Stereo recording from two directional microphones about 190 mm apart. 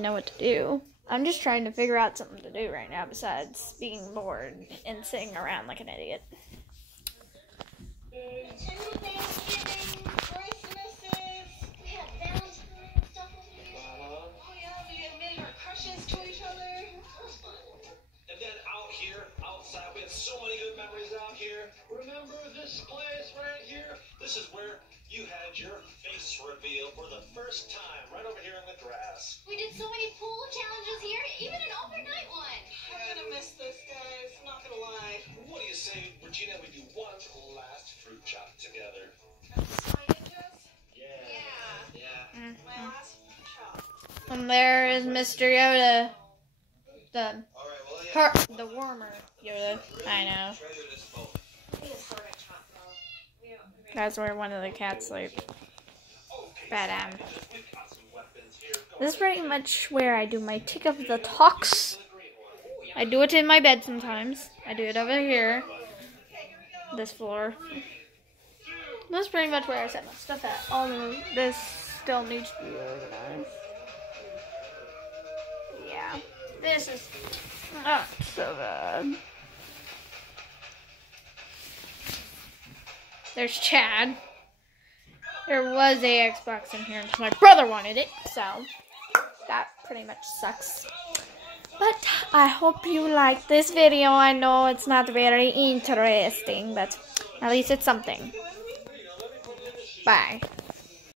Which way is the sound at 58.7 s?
10° right (ahead or behind).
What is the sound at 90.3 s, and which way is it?
A child's voice, 20° right (ahead or behind).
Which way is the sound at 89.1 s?
10° right (ahead or behind).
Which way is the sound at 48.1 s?
Centre (ahead or behind).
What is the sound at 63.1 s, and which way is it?
Speech, 5° left (ahead or behind).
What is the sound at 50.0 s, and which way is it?
Speech, 15° right (ahead or behind).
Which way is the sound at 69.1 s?
Centre (ahead or behind).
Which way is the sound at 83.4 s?
5° right (ahead or behind).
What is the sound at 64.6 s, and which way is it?
Speech, 5° right (ahead or behind).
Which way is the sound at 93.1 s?
15° left (ahead or behind).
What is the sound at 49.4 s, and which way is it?
Speech, 30° right (ahead or behind).